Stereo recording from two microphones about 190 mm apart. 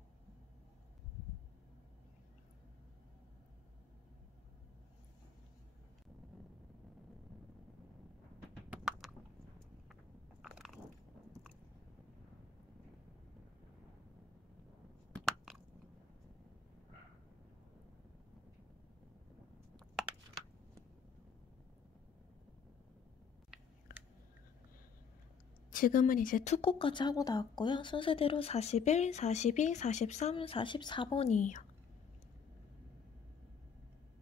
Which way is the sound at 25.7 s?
45° left (ahead or behind).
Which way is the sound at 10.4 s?
Centre (ahead or behind).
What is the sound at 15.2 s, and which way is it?
Biting, centre (ahead or behind).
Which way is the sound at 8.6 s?
5° right (ahead or behind).